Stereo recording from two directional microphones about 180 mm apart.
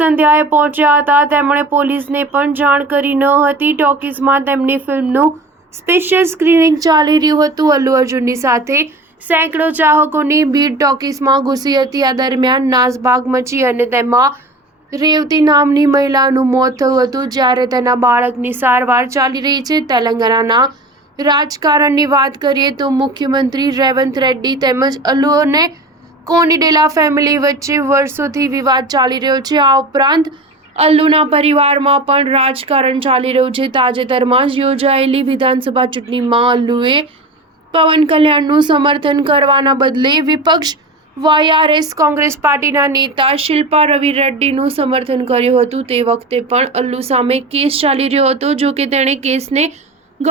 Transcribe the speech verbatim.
સંધ્યાએ પહોંચ્યા હતા. તેમણે પોલીસને પણ જાણ કરી ન હતી. ટોકીઝમાં તેમની ફિલ્મનું સ્પેશિયલ સ્ક્રીનિંગ ચાલી રહ્યું હતું. અલ્લુ અર્જુનની સાથે સેંકડો ચાહકોની ભીડ ટોકીઝમાં ઘૂસી હતી. આ દરમિયાન નાસભાગ મચી અને તેમાં રેવતી નામની મહિલાનું મોત થયું હતું, જ્યારે તેના બાળકની સારવાર ચાલી રહી છે. તેલંગાણાના રાજકારણની વાત કરીએ તો મુખ્યમંત્રી રેવંત રેડ્ડી તેમજ અલ્લુ અને કોનિડેલા ફેમિલી વચ્ચે વર્ષોથી વિવાદ ચાલી રહ્યો છે. આ ઉપરાંત અલ્લુના પરિવારમાં પણ રાજકારણ ચાલી રહ્યું છે. તાજેતરમાં જ યોજાયેલી વિધાનસભા ચૂંટણીમાં અલ્લુએ પવન કલ્યાણનું સમર્થન કરવાના બદલે વિપક્ષ વાયઆરએસ કોંગ્રેસ પાર્ટીના નેતા શિલ્પા રવિ રેડ્ડીનું સમર્થન કર્યું હતું. તે વખતે પણ અલ્લુ સામે કેસ ચાલી રહ્યો હતો. જો કે તેણે કેસને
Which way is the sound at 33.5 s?
30° right (ahead or behind).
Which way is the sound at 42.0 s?
15° right (ahead or behind).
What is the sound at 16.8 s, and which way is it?
A woman's voice, 20° right (ahead or behind).